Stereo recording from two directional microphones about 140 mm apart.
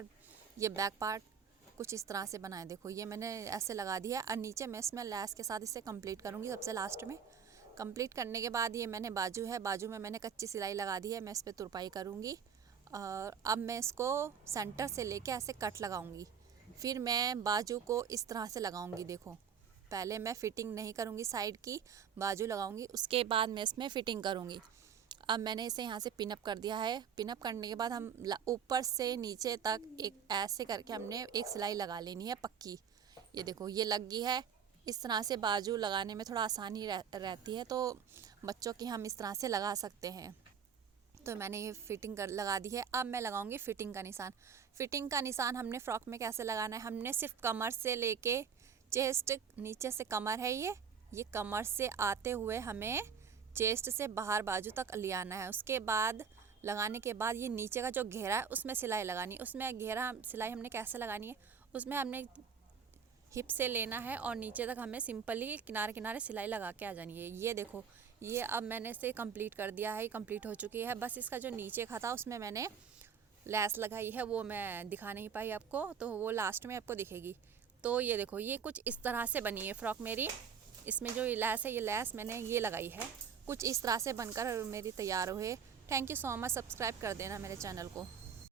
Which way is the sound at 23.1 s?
40° right (ahead or behind).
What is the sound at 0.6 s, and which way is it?
A woman's voice, 25° right (ahead or behind).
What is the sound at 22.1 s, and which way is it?
A woman's voice, 20° right (ahead or behind).